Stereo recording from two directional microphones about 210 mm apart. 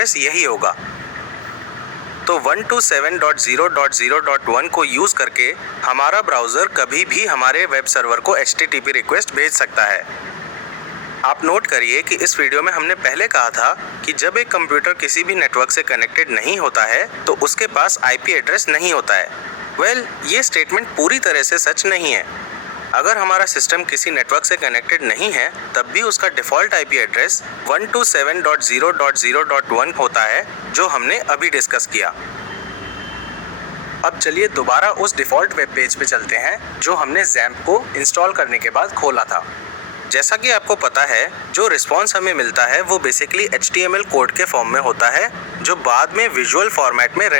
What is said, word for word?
यही होगा। तो one two seven dot zero dot zero dot one को यूज़ करके हमारा ब्राउज़र कभी भी हमारे वेब सर्वर को H T T P request भेज सकता है। आप नोट करिए कि इस वीडियो में हमने पहले कहा था कि जब एक कंप्यूटर किसी भी नेटवर्क से कनेक्टेड नहीं होता है तो उसके पास आई पी एड्रेस नहीं होता है। वेल, ये स्टेटमेंट पूरी तरह से सच नहीं है। अगर हमारा सिस्टम किसी नेटवर्क से कनेक्टेड नहीं है तब भी उसका default I P address one two seven dot zero dot zero dot one होता है, जो हमने अभी डिस्कस किया। अब चलिए दोबारा उस डिफ़ॉल्ट वेब पेज पे चलते हैं जो हमने ज़ैम्प को इंस्टॉल करने के बाद खोला था। जैसा कि आपको पता है, जो रिस्पॉन्स हमें मिलता है वो basically H T M L code के फॉर्म में होता है, जो बाद में विजुअल फॉर्मेट में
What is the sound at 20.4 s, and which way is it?
Speech, 40° left (ahead or behind).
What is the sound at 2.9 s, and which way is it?
Speech, 50° left (ahead or behind).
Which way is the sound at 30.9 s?
55° left (ahead or behind).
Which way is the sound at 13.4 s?
40° left (ahead or behind).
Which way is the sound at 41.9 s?
55° left (ahead or behind).